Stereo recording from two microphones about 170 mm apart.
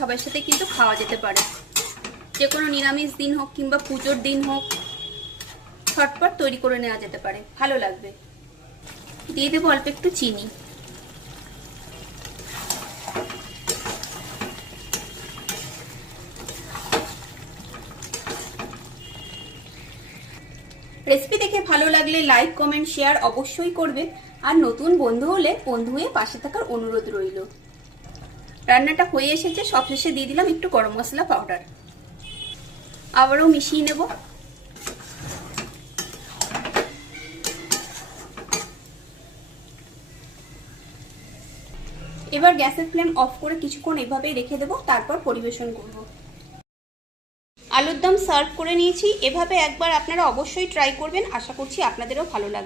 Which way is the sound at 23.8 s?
25° right (ahead or behind).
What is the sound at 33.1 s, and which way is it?
A woman's voice, 70° right (ahead or behind).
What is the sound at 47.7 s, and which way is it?
A woman's voice, centre (ahead or behind).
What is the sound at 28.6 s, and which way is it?
A woman's voice, 65° right (ahead or behind).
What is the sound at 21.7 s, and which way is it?
A woman's voice, 40° right (ahead or behind).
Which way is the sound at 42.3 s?
30° right (ahead or behind).